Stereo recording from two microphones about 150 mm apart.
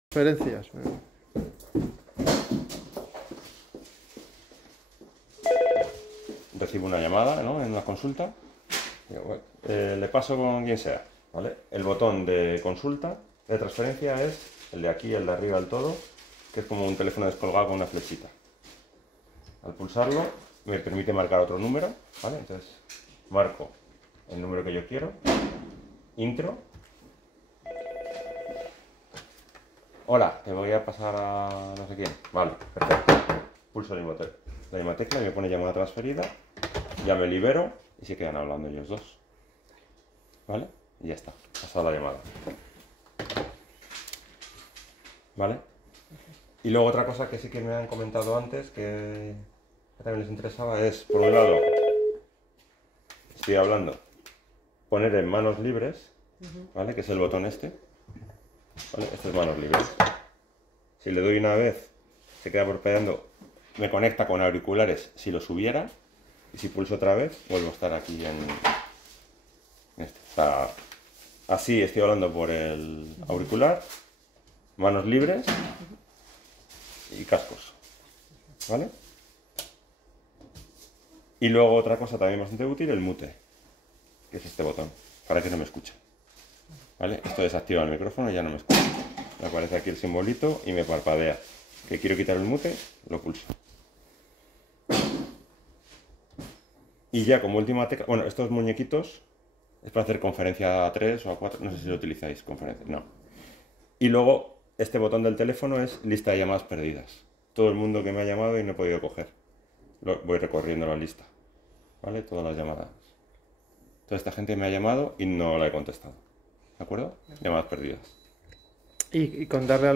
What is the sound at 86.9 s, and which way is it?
Speech, 55° left (ahead or behind).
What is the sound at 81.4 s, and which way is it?
Speech, 50° left (ahead or behind).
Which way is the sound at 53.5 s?
45° left (ahead or behind).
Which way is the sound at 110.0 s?
55° left (ahead or behind).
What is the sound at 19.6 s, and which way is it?
Speech, 40° left (ahead or behind).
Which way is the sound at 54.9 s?
40° left (ahead or behind).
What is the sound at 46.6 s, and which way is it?
Speech, 55° left (ahead or behind).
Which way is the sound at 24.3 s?
30° left (ahead or behind).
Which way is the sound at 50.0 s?
40° left (ahead or behind).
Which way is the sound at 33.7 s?
35° left (ahead or behind).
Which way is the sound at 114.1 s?
60° left (ahead or behind).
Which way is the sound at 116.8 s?
50° left (ahead or behind).